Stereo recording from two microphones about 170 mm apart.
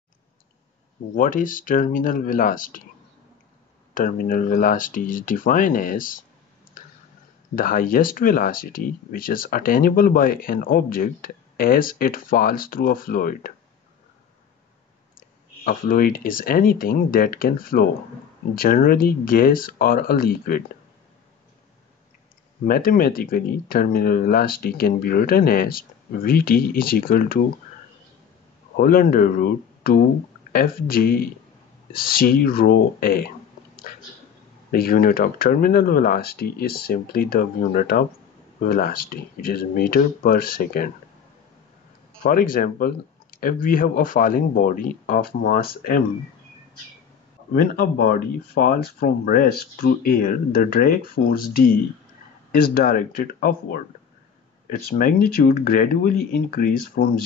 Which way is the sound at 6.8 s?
50° left (ahead or behind).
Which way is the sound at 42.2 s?
55° left (ahead or behind).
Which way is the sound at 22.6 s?
60° left (ahead or behind).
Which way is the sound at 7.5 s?
55° left (ahead or behind).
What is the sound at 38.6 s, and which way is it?
Speech, 60° left (ahead or behind).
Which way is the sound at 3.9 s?
55° left (ahead or behind).